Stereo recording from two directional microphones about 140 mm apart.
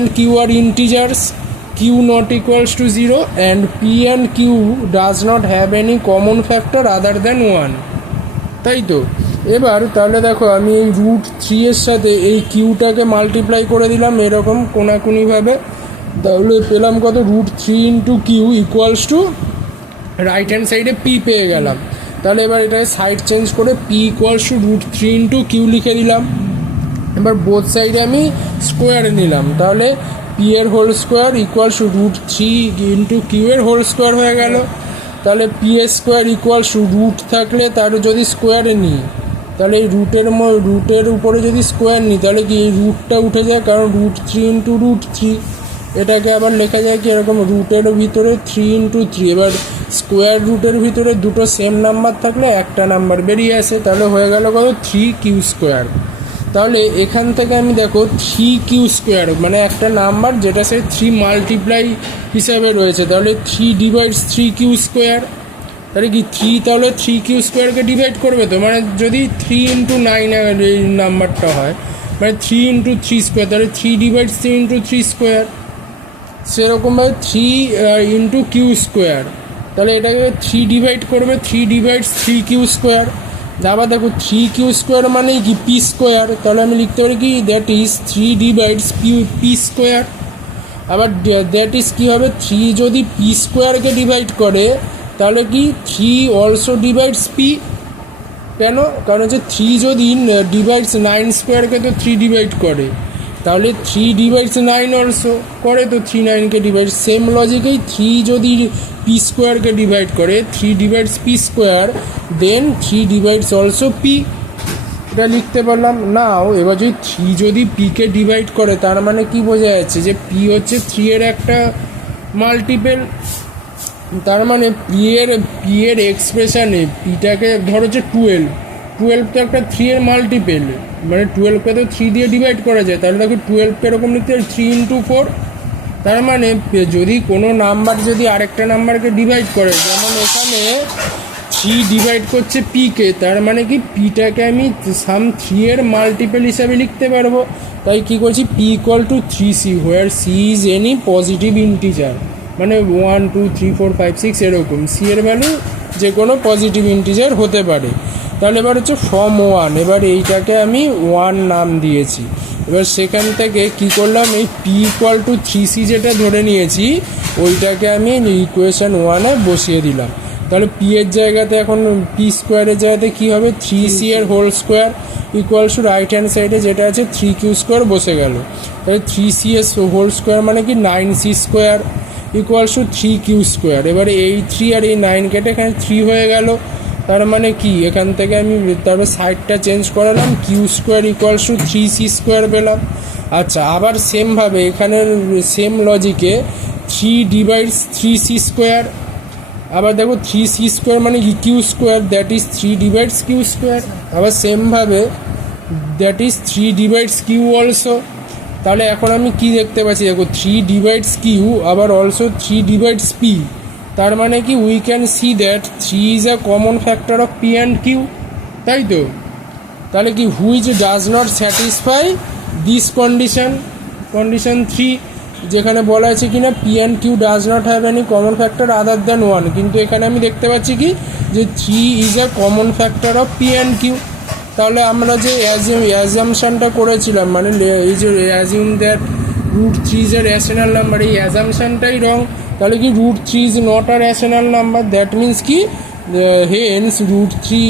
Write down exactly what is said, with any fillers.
q are integers, q not equals to zero, and p and q does not have any common factor other than one, তাই তো। এবার তাহলে দেখো আমি এই রুট থ্রি এর সাথে এই কিউটাকে মাল্টিপ্লাই করে দিলাম এরকম কোনাকুনিভাবে, তাহলে পেলাম কত, root three into Q equals to right hand সাইডে পি পেয়ে গেলাম। তাহলে এবার এটাকে সাইড চেঞ্জ করে P equals to root three into Q লিখে দিলাম। এবার বোথ সাইডে আমি স্কোয়ারে নিলাম, তাহলে পি এর whole square equals to root three into Q এর হোল স্কোয়ার হয়ে গেল। তাহলে পি এর স্কোয়ার ইকুয়ালস টু রুট থাকলে তার যদি স্কোয়ারে নিই, তাহলে এই রুটের রুটের উপরে যদি স্কোয়ার নিই তাহলে কি এই রুটটা উঠে যায়, কারণ root three into root three, এটাকে আবার লেখা যায় কি এরকম রুটের ভিতরে থ্রি ইন্টু থ্রি। এবার স্কোয়ার রুটের ভিতরে দুটো সেম নাম্বার থাকলে একটা নাম্বার বেরিয়ে আসে, তাহলে হয়ে গেল কত, থ্রি কিউ স্কোয়ার। তাহলে এখান থেকে আমি দেখো থ্রি কিউ স্কোয়ার মানে একটা নাম্বার যেটা সে থ্রি মাল্টিপ্লাই হিসাবে রয়েছে, তাহলে three divides three Q square, তাহলে কি থ্রি তাহলে থ্রি কিউ স্কোয়ারকে ডিভাইড করবে তো, মানে যদি থ্রি ইন্টু নাইন এই নাম্বারটা হয় মানে থ্রি ইন্টু থ্রি স্কোয়ার, তাহলে three divides three into three square, সেরকমভাবে থ্রি ইন্টু কিউ স্কোয়ার, তাহলে এটাকে থ্রি ডিভাইড করবে, three divides three Q square. আবার দেখো থ্রি কিউ স্কোয়ার মানে কি পি স্কোয়ার, তাহলে আমি লিখতে পারি কি that is three divides P P square. আবার দ্যাট ইজ কী হবে, থ্রি যদি পি স্কোয়ারকে ডিভাইড করে তাহলে কি থ্রি অলসো ডিভাইডস পি, কেন, কারণ হচ্ছে থ্রি যদি ডিভাইডস নাইন স্কোয়ারকে তো থ্রি ডিভাইড করে, তাহলে থ্রি ডিভাইডস নাইন অলসো করে তো থ্রি নাইনকে ডিভাইড, সেম লজিকেই থ্রি যদি পি স্কোয়ারকে ডিভাইড করে থ্রি ডিভাইডস পি স্কোয়ার, দেন থ্রি ডিভাইডস অলসো পি, এটা লিখতে পারলাম। নাও এবার যদি থ্রি যদি পিকে ডিভাইড করে তার মানে কি বোঝা যাচ্ছে যে পি হচ্ছে থ্রি এর একটা মাল্টিপেল, তার মানে পি এর পি এর এক্সপ্রেশানে পিটাকে ধর হচ্ছে টুয়েলভ, টুয়েলভ তো একটা থ্রি এর মাল্টিপেল, মানে টুয়েলভকে তো থ্রি দিয়ে ডিভাইড করা যায়, তাহলে দেখো টুয়েলভকে এরকম লিখতে হয় থ্রি ইন্টু ফোর। তার মানে যদি কোনো নাম্বার যদি আরেকটা নাম্বারকে ডিভাইড করে, যেমন এখানে থ্রি ডিভাইড করছে পিকে, তার মানে কি পিটাকে আমি সাম থ্রি এর মাল্টিপেল হিসাবে লিখতে পারবো, তাই কী করছি P equal to three C, where C is any positive integer, মানে one two three four five six এরকম সি এর ভ্যালু যে কোনো পজিটিভ ইন্টিজার হতে পারে। তাহলে এবার হচ্ছে ফর্ম ওয়ান, এবার এইটাকে আমি ওয়ান নাম দিয়েছি। এবার সেখান থেকে কি করলাম, এই P equal to three C যেটা ধরে নিয়েছি ওইটাকে আমি ইকুয়েশন ওয়ানে বসিয়ে দিলাম। তাহলে পি এর জায়গাতে এখন পি স্কোয়ারের জায়গাতে কী হবে, থ্রি সি এর whole square equals to right hand সাইডে যেটা আছে থ্রি কিউ স্কোয়ার বসে গেল। তাহলে থ্রি সি এর হোল স্কোয়ার মানে কি nine C square equals to three Q square. এবারে এই থ্রি আর এই নাইন কেটে এখানে থ্রি হয়ে গেল, তার মানে কি এখান থেকে আমি তারপর সাইডটা চেঞ্জ করালাম, Q square equals to three C square পেলাম। আচ্ছা, আবার সেমভাবে এখানের same লজিকে three divides three C square, আবার দেখো থ্রি সি স্কোয়ার মানে কি Q square, that is three divides Q square. আবার সেমভাবে that is three divides Q also. তাহলে এখন আমি কি দেখতে পাচ্ছি, দেখো থ্রি ডিভাইডস কিউ আবার অলসো থ্রি ডিভাইডস পি, তার মানে কি we can see that three is a common factor of P and Q, তাই তো। তাহলে কি which does not satisfy this condition, condition three, যেখানে বলা আছে কি না P and Q does not have any common factor other than one, কিন্তু এখানে আমি দেখতে পাচ্ছি কি যে three is a common factor of P and Q. তাহলে আমরা যে অ্যাজামশনটা করেছিলাম, মানে এই যে assume that root three is a rational number, এই অ্যাজামশনটাই রং। তাহলে কি root three is not a rational number, that means কি হেন্স রুট থ্রি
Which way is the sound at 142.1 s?
90° right.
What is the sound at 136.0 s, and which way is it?
Speech, 90° right.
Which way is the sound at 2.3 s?
90° right.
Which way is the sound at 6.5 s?
50° right (ahead or behind).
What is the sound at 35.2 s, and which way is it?
Speech, 45° right (ahead or behind).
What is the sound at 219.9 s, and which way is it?
Speech, 40° right (ahead or behind).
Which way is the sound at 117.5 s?
90° right.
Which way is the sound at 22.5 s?
45° right (ahead or behind).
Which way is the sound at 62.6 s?
45° right (ahead or behind).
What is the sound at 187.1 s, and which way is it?
Speech, 50° right (ahead or behind).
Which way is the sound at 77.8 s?
90° right.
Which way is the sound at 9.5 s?
35° right (ahead or behind).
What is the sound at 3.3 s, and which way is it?
Speech, 50° right (ahead or behind).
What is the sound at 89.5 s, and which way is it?
Speech, 90° right.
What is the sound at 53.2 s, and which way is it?
Speech, 75° right (ahead or behind).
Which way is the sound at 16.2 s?
50° right (ahead or behind).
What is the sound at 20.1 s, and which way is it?
Speech, 90° right.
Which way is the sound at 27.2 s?
35° right (ahead or behind).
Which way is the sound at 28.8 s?
90° right.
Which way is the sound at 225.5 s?
45° right (ahead or behind).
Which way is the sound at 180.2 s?
45° right (ahead or behind).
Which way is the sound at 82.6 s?
50° right (ahead or behind).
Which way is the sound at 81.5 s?
90° right.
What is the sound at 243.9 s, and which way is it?
Speech, 65° right (ahead or behind).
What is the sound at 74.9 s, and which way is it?
Speech, 90° right.